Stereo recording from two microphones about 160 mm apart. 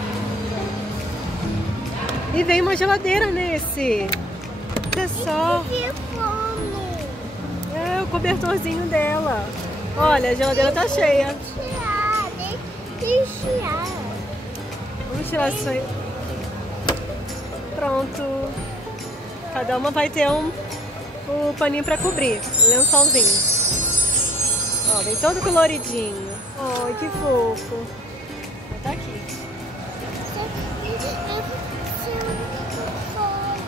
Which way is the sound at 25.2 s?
10° left (ahead or behind).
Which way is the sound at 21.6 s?
5° left (ahead or behind).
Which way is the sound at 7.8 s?
5° left (ahead or behind).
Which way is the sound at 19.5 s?
5° left (ahead or behind).